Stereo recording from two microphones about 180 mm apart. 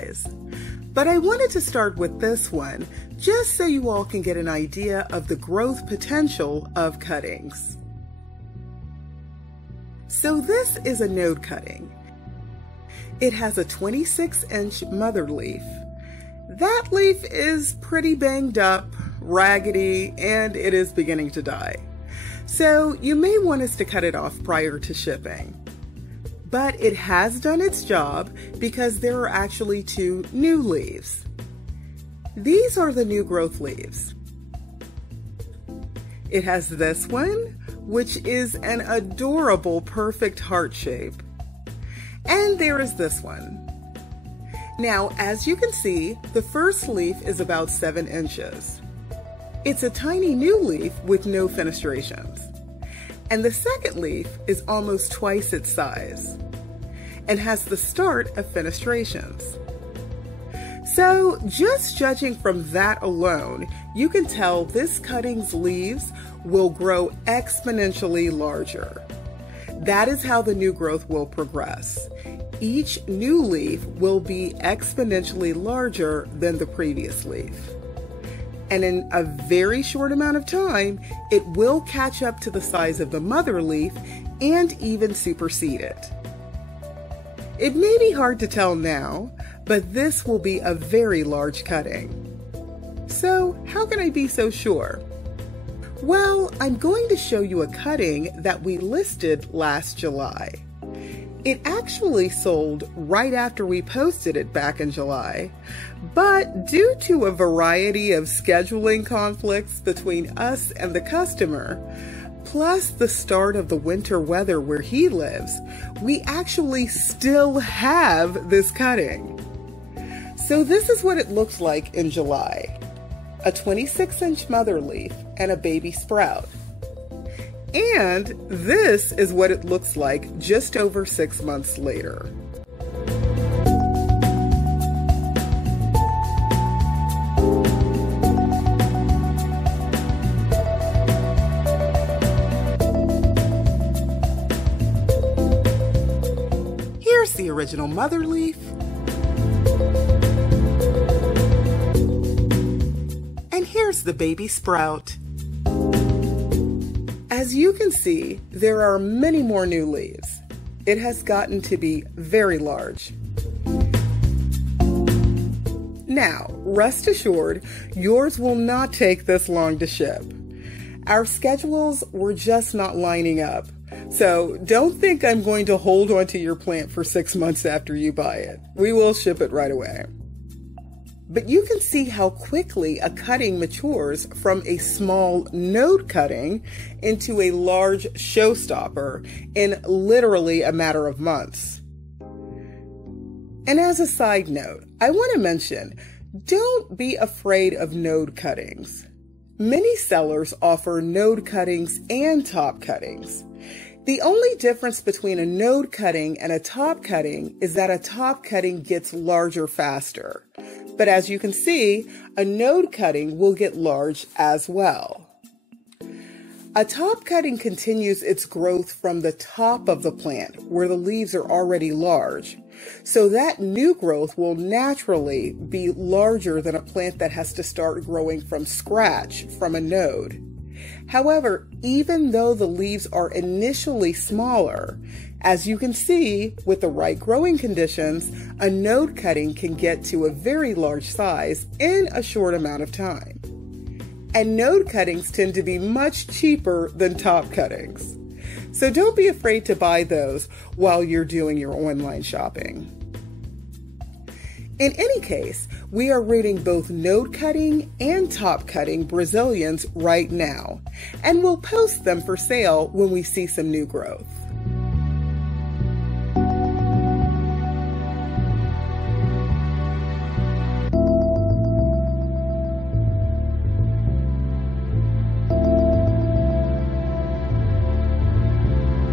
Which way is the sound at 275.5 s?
Centre (ahead or behind).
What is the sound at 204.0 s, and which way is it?
A woman's voice, 15° right (ahead or behind).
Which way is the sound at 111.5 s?
10° left (ahead or behind).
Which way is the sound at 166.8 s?
15° right (ahead or behind).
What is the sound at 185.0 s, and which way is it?
Speech, 20° right (ahead or behind).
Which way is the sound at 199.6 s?
15° right (ahead or behind).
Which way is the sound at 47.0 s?
10° right (ahead or behind).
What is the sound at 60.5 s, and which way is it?
Speech, 10° right (ahead or behind).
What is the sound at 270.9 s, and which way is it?
Music, centre (ahead or behind).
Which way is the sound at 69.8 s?
10° right (ahead or behind).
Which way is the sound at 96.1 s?
15° right (ahead or behind).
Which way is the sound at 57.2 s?
10° right (ahead or behind).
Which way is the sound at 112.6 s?
15° right (ahead or behind).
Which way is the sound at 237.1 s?
10° right (ahead or behind).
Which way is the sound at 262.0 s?
10° right (ahead or behind).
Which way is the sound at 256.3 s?
15° right (ahead or behind).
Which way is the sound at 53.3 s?
10° right (ahead or behind).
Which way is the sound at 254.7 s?
15° right (ahead or behind).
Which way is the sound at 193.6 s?
15° right (ahead or behind).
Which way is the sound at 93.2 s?
10° right (ahead or behind).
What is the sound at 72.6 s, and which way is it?
Speech, 10° right (ahead or behind).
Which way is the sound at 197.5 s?
10° right (ahead or behind).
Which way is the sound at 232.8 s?
15° right (ahead or behind).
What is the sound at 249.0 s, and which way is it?
Speech, 10° right (ahead or behind).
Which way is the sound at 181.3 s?
15° right (ahead or behind).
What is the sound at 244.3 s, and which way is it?
Speech, 20° right (ahead or behind).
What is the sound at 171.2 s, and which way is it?
A woman's voice, 15° right (ahead or behind).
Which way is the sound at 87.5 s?
10° right (ahead or behind).